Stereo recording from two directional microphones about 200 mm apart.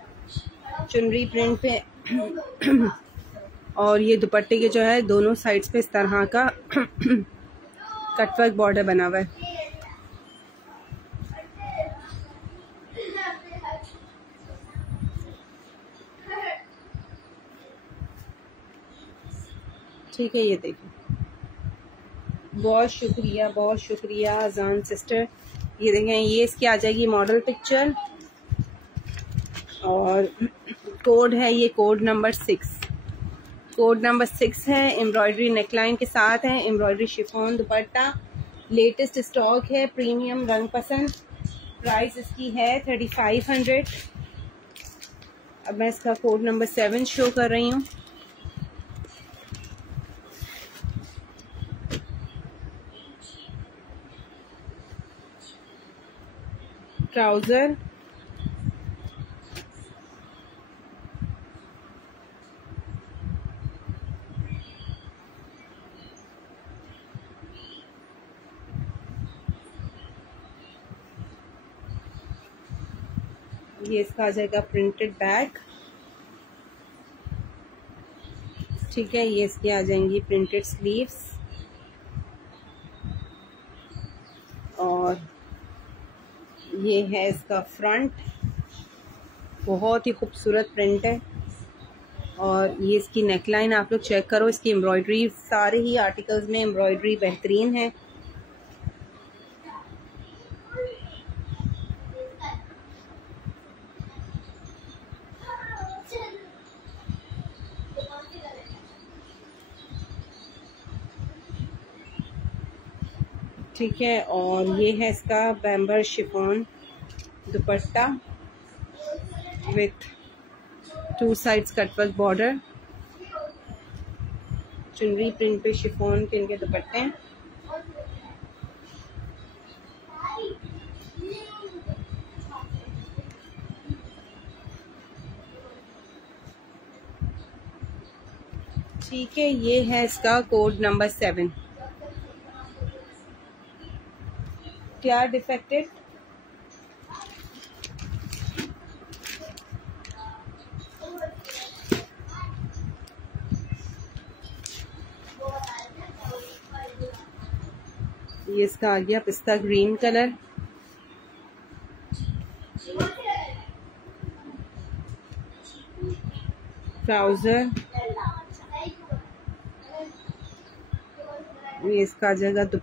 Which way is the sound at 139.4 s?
25° left (ahead or behind).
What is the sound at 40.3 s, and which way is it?
Speech, 25° left (ahead or behind).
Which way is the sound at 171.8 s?
10° left (ahead or behind).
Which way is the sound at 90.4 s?
20° left (ahead or behind).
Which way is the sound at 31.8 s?
Centre (ahead or behind).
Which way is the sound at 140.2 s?
Centre (ahead or behind).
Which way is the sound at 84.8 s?
30° left (ahead or behind).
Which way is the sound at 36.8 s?
35° left (ahead or behind).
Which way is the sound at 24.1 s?
25° left (ahead or behind).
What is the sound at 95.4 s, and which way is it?
A woman's voice, 15° left (ahead or behind).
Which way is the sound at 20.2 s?
15° left (ahead or behind).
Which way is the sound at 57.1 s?
40° left (ahead or behind).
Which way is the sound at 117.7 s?
30° left (ahead or behind).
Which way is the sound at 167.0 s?
35° left (ahead or behind).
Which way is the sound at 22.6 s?
35° left (ahead or behind).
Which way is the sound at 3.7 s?
Centre (ahead or behind).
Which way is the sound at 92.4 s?
20° left (ahead or behind).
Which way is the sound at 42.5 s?
35° left (ahead or behind).